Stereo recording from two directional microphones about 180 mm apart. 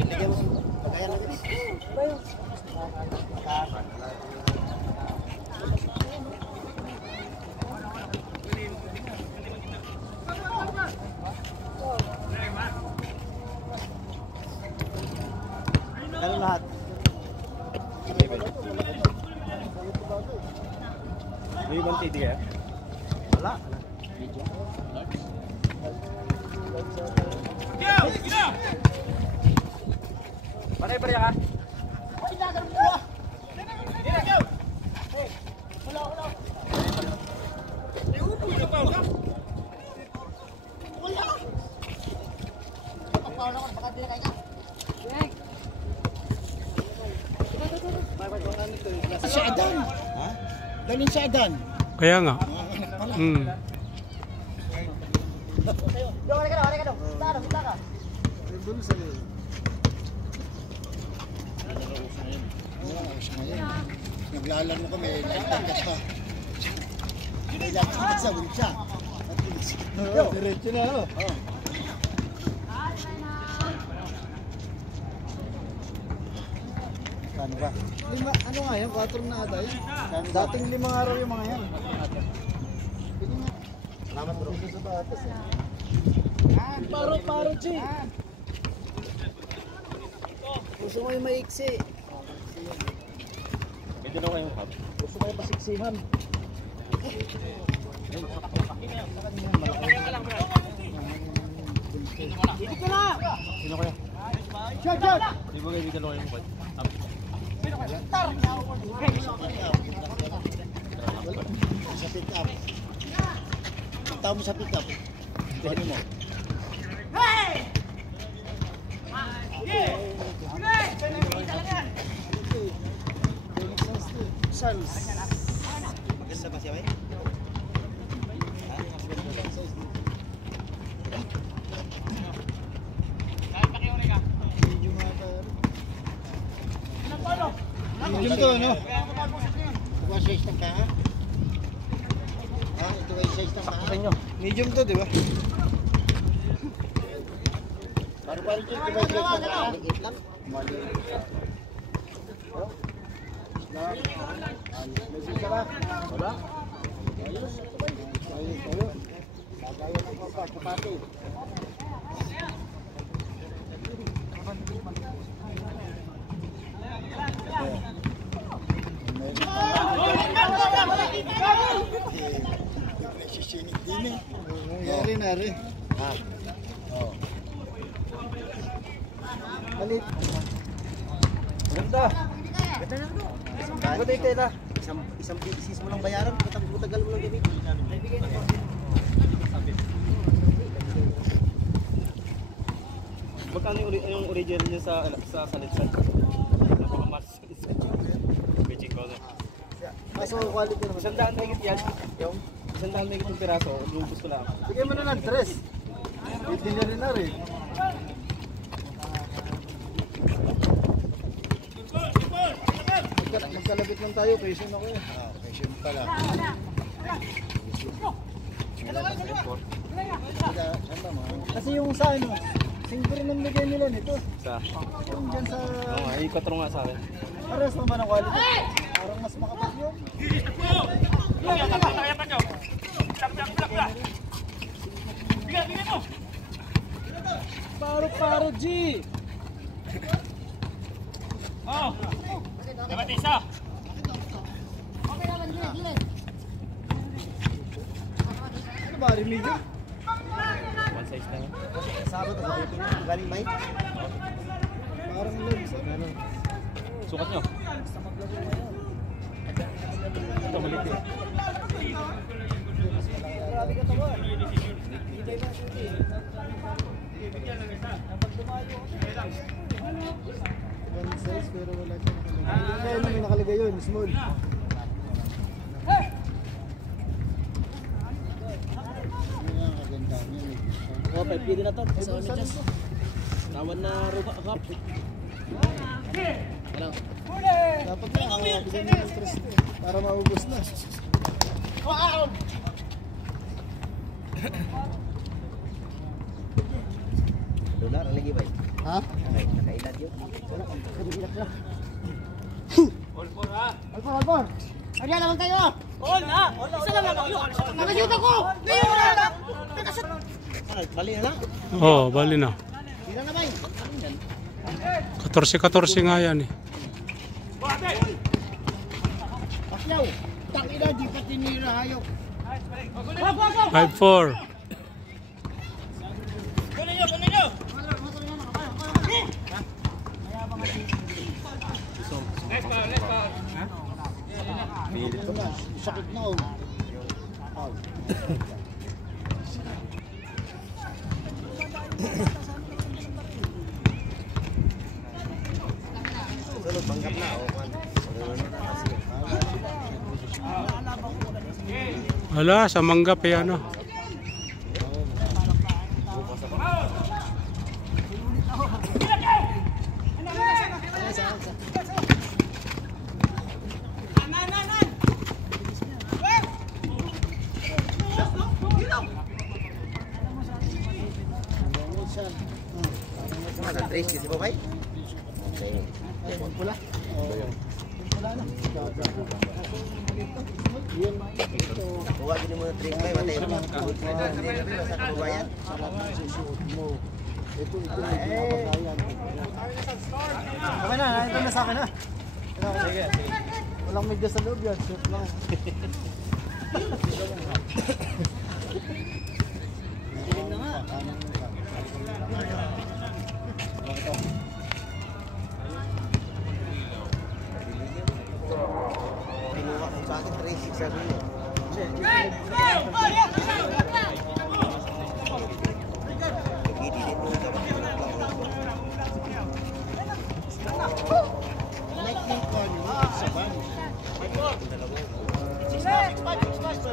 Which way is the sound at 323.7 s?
Centre (ahead or behind).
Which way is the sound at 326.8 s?
25° left (ahead or behind).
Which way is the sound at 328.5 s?
5° right (ahead or behind).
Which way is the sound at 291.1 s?
15° left (ahead or behind).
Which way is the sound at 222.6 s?
Centre (ahead or behind).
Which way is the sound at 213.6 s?
55° left (ahead or behind).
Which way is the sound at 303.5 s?
25° left (ahead or behind).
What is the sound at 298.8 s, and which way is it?
Speech, 5° right (ahead or behind).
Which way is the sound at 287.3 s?
20° left (ahead or behind).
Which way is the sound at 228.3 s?
30° left (ahead or behind).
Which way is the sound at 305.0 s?
45° right (ahead or behind).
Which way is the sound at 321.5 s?
50° left (ahead or behind).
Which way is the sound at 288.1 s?
40° left (ahead or behind).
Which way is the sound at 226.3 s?
50° right (ahead or behind).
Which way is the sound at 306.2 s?
15° right (ahead or behind).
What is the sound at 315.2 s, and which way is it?
Speech, centre (ahead or behind).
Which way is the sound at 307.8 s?
50° right (ahead or behind).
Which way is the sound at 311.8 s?
5° left (ahead or behind).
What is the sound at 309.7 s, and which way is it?
Hubbub, 15° right (ahead or behind).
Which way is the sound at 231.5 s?
5° right (ahead or behind).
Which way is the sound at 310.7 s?
40° left (ahead or behind).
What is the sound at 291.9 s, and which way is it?
Speech, 30° left (ahead or behind).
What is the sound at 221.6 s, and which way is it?
Speech, 15° left (ahead or behind).